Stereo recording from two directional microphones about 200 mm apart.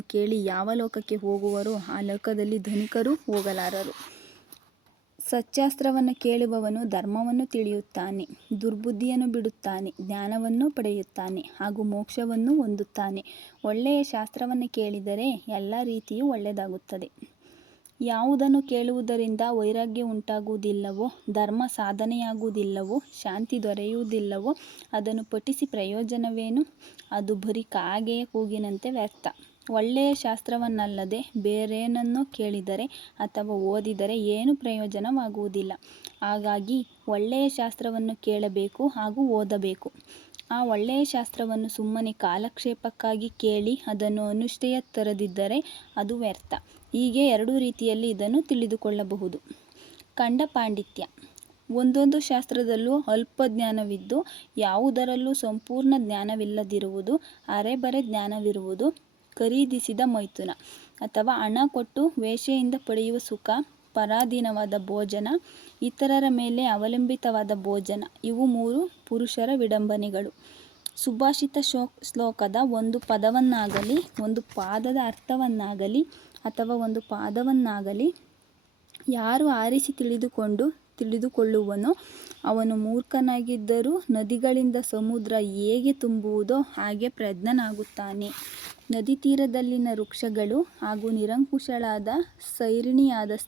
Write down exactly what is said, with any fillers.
ಕೇಳಿ ಯಾವ ಲೋಕಕ್ಕೆ ಹೋಗುವರೋ ಆ ಲೋಕದಲ್ಲಿ ಧನಿಕರು ಹೋಗಲಾರರು. ಸಚ್ಚಾಸ್ತ್ರವನ್ನು ಕೇಳುವವನು ಧರ್ಮವನ್ನು ತಿಳಿಯುತ್ತಾನೆ, ದುರ್ಬುದ್ಧಿಯನ್ನು ಬಿಡುತ್ತಾನೆ, ಜ್ಞಾನವನ್ನು ಪಡೆಯುತ್ತಾನೆ ಹಾಗೂ ಮೋಕ್ಷವನ್ನು ಹೊಂದುತ್ತಾನೆ. ಒಳ್ಳೆಯ ಶಾಸ್ತ್ರವನ್ನು ಕೇಳಿದರೆ ಎಲ್ಲ ರೀತಿಯೂ ಒಳ್ಳೆಯದಾಗುತ್ತದೆ. ಯಾವುದನ್ನು ಕೇಳುವುದರಿಂದ ವೈರಾಗ್ಯ ಉಂಟಾಗುವುದಿಲ್ಲವೋ, ಧರ್ಮ ಸಾಧನೆಯಾಗುವುದಿಲ್ಲವೋ, ಶಾಂತಿ ದೊರೆಯುವುದಿಲ್ಲವೋ ಅದನ್ನು ಪಠಿಸಿ ಪ್ರಯೋಜನವೇನು? ಅದು ಬರೀ ಕಾಗೆಯ ಕೂಗಿನಂತೆ ವ್ಯರ್ಥ. ಒಳ್ಳೆಯ ಶಾಸ್ತ್ರವನ್ನಲ್ಲದೆ ಬೇರೇನನ್ನೋ ಕೇಳಿದರೆ ಅಥವಾ ಓದಿದರೆ ಏನೂ ಪ್ರಯೋಜನವಾಗುವುದಿಲ್ಲ. ಹಾಗಾಗಿ ಒಳ್ಳೆಯ ಶಾಸ್ತ್ರವನ್ನು ಕೇಳಬೇಕು ಹಾಗೂ ಓದಬೇಕು. ಆ ಒಳ್ಳೆಯ ಶಾಸ್ತ್ರವನ್ನು ಸುಮ್ಮನೆ ಕಾಲಕ್ಷೇಪಕ್ಕಾಗಿ ಕೇಳಿ ಅದನ್ನು ಅನುಷ್ಠೆಯ ತರದಿದ್ದರೆ ಅದು ವ್ಯರ್ಥ. ಹೀಗೆ ಎರಡು ರೀತಿಯಲ್ಲಿ ಇದನ್ನು ತಿಳಿದುಕೊಳ್ಳಬಹುದು. ಖಂಡ ಪಾಂಡಿತ್ಯ. ಒಂದೊಂದು ಶಾಸ್ತ್ರದಲ್ಲೂ ಅಲ್ಪ ಜ್ಞಾನವಿದ್ದು ಯಾವುದರಲ್ಲೂ ಸಂಪೂರ್ಣ ಜ್ಞಾನವಿಲ್ಲದಿರುವುದು, ಅರೆಬರೆ ಜ್ಞಾನವಿರುವುದು. ಖರೀದಿಸಿದ ಮೈಥುನ ಅಥವಾ ಹಣ ಕೊಟ್ಟು ವೇಶ್ಯೆಯಿಂದ ಪಡೆಯುವ ಸುಖ, ಪರಾಧೀನವಾದ ಭೋಜನ, ಇತರರ ಮೇಲೆ ಅವಲಂಬಿತವಾದ ಭೋಜನ, ಇವು ಮೂರು ಪುರುಷರ ವಿಡಂಬನೆಗಳು. ಸುಭಾಷಿತ ಶೋ ಶ್ಲೋಕದ ಒಂದು ಪದವನ್ನಾಗಲಿ, ಒಂದು ಪಾದದ ಅರ್ಥವನ್ನಾಗಲಿ ಅಥವಾ ಒಂದು ಪಾದವನ್ನಾಗಲಿ ಯಾರು ಆರಿಸಿ ತಿಳಿದುಕೊಂಡು ತಿಳಿದುಕೊಳ್ಳುವನೋ ಅವನು ಮೂರ್ಖನಾಗಿದ್ದರೂ ನದಿಗಳಿಂದ ಸಮುದ್ರ ಹೇಗೆ ತುಂಬುವುದೋ ಹಾಗೆ ಪ್ರಜ್ಞನಾಗುತ್ತಾನೆ. ನದಿ ತೀರದಲ್ಲಿನ ವೃಕ್ಷಗಳು ಹಾಗೂ ನಿರಂಕುಶಳಾದ ಸೈರಿಣಿಯಾದ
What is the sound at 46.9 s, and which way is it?
Speech, 20° right (ahead or behind).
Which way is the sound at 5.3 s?
15° right (ahead or behind).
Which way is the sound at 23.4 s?
20° right (ahead or behind).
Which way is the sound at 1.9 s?
20° right (ahead or behind).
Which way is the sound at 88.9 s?
25° right (ahead or behind).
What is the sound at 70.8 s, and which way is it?
Speech, 25° right (ahead or behind).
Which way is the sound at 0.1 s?
15° right (ahead or behind).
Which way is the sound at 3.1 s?
35° right (ahead or behind).